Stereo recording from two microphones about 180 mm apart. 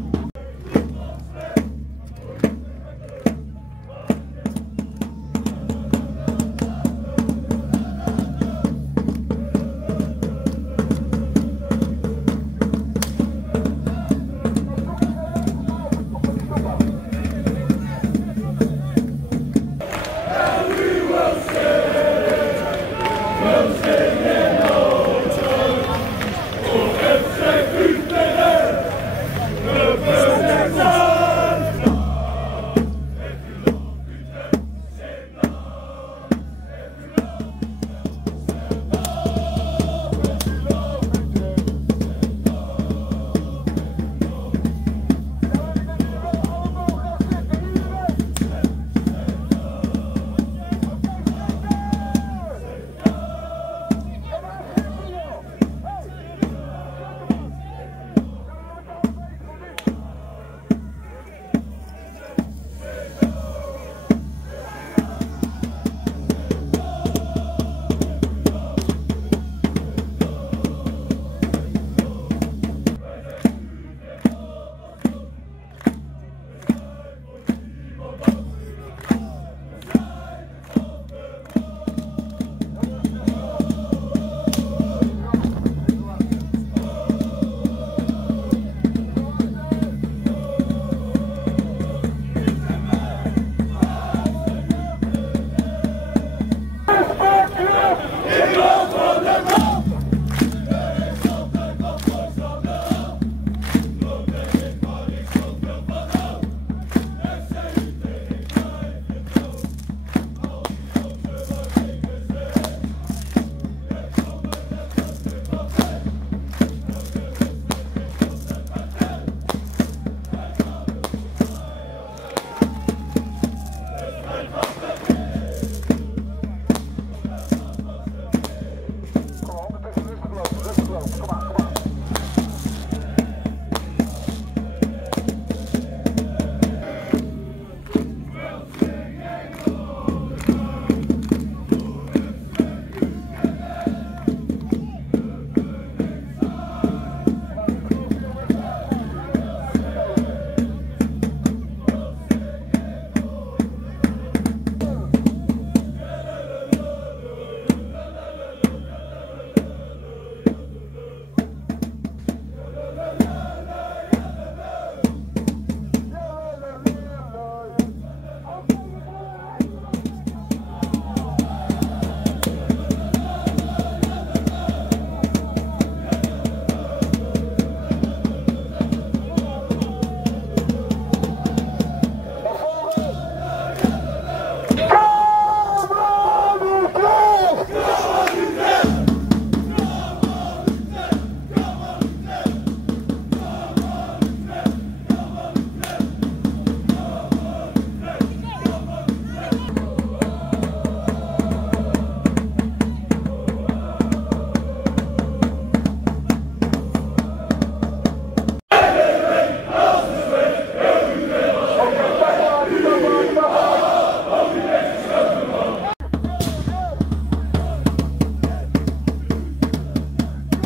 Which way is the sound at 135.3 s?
50° left (ahead or behind).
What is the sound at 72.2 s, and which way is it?
Drum, 60° left (ahead or behind).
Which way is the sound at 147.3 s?
50° left (ahead or behind).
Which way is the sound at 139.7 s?
55° left (ahead or behind).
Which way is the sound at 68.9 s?
45° left (ahead or behind).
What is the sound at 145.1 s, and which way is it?
Music, 50° left (ahead or behind).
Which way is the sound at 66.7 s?
30° left (ahead or behind).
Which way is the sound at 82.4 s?
60° left (ahead or behind).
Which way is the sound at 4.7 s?
30° left (ahead or behind).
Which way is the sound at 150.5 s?
55° left (ahead or behind).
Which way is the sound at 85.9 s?
55° left (ahead or behind).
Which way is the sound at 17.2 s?
50° left (ahead or behind).